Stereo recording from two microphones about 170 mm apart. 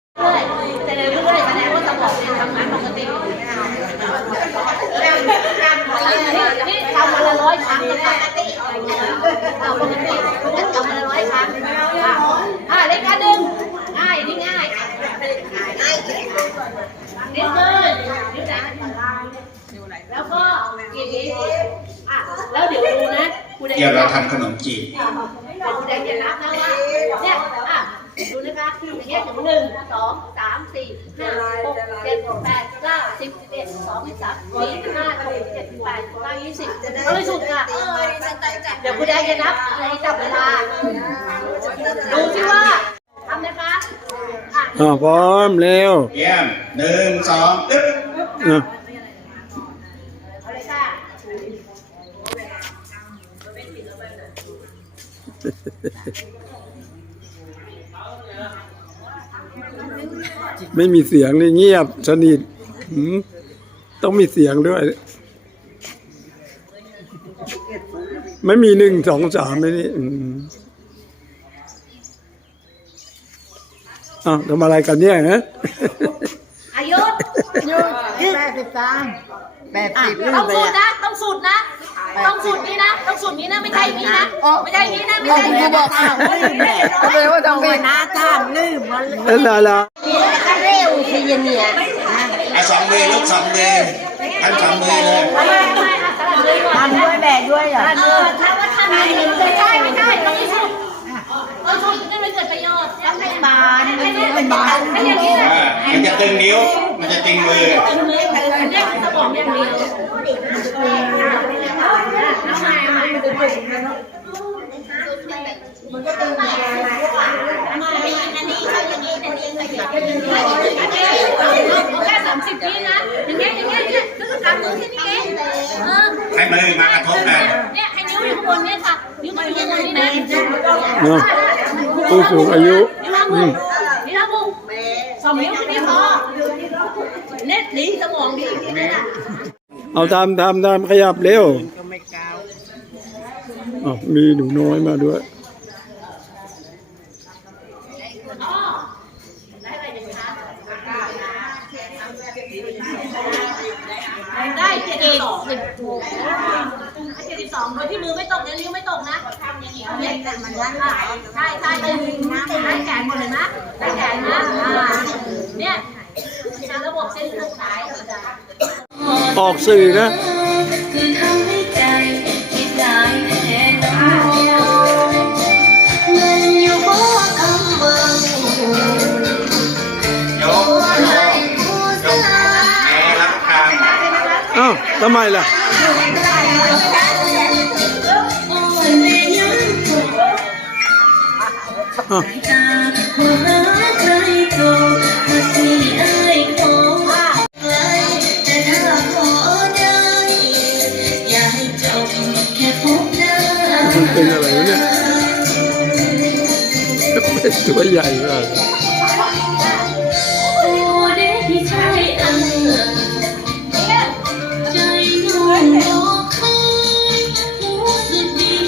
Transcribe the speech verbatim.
แต่เรื่อยๆแสดงว่าสมองเนี่ยทำงานปกตินี่ทำวันละร้อยครั้งปกติเอาปกติทำวันละร้อยครั้งอ่าเลขหนึ่งง่ายนี่ง่ายนิดเดียวนิดนะแล้วก็กี่ทีอ่ะแล้วเดี๋ยวดูนะเดี๋ยวเราทำขนมจีบคุณแดงจะนับนะว่าเนี่ยอ่ะดูนะคะอย่างเงี้ยถึงหนึ่งสองสามสี่ห้าหกเจ็ดแปดเก้าสิบสิบเอ็ดสองสิบสามสี่ห้าหกเจ็ดแปดเก้ายี่สิบก็ไม่สุดค่ะเดี๋ยวคุณแดงจะนับในจับเวลาดูสิว่าทำนะคะอ่ะพร้อมเร็วเยี่ยมหนึ่งสองตึ๊บเอาเลยค่ะไม่มีเสียงเลยเงียบสนิทต้องมีเสียงด้วยไม่มีหนึ่งสองสามไม่นี่อ้าวทำอะไรกันเนี่ยฮะอายุแปดสิบสามแปดสิบต้องสูตรนะต้องสูตรนะต้องสูตรนี้นะต้องสูตรนี้นะไม่ใช่นี้นะไม่ใช่นี้นะไม่ใช่นี้บอกอ้าวไม่เลยว่าต้องเป็นน้าท่านลืมมันเป็นอะไรล่ะก็เร็วทีเนี่ยไอ้สองเมย์ลูกสองเมย์ท่านสองเมย์เลยทำด้วยแบกด้วยเหรอเออถ้าว่าทำไม่ใช่ไม่ใช่ต้องมีสูตรต้องสูตรนี่มันเกิดประโยชน์ต้องให้บานเป็นบานไม่อย่างนี้มันจะตึงนิ้วมันจะตึงมือเนี่ยสมองอย่างเดียวเอาใหม่เอาใหม่มันจะตึงมันก็ตึงอันนี้อันนี้อันนี้อันนี้อันนี้อันนี้อันนี้แค่สามสิบวินะอย่างเงี้ยอย่างเงี้ยเนี่ยก็กำมือแค่นี้เองให้มือมากระทบกันเนี่ยให้นิ้วอยู่ข้างบนเนี่ยค่ะนิ้วมันอยู่ข้างบนนี่นะผู้สูงอายุนิ้วห้ามุมนิ้วห้ามุมสองนิ้วคือนิ้วพอเน็ตดีสมองดีนี่นะเอาทำทำทำขยับเร็วอ๋อมีหนูน้อยมาด้วยได้เจ็ดสิบสองเจ็ดสิบสองโดยที่มือไม่ตกนะนิ้วไม่ตกนะทำอย่างนี้เอาเนี่ยแต่มันด้านหลังใช่ใช่ได้ได้แขนหมดเลยนะได้แขนนะเนี่ยทางระบบเส้นเลือดสายออกสื่อนะคือทำให้ใจคิดได้แน่นอนเงินอยู่บนคำเบอร์ยกยกยกแม่รักกันอ้าวทำไมล่ะอ้าวมันเป็นอะไรเนี่ยเป็นตัวใหญ่มาก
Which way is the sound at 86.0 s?
Centre (ahead or behind).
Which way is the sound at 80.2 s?
5° left (ahead or behind).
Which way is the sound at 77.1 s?
5° left (ahead or behind).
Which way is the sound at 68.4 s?
Centre (ahead or behind).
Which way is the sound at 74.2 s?
5° right (ahead or behind).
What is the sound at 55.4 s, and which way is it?
Speech, 5° right (ahead or behind).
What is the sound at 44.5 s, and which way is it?
A man's voice, 5° left (ahead or behind).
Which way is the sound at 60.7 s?
Centre (ahead or behind).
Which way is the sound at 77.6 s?
15° right (ahead or behind).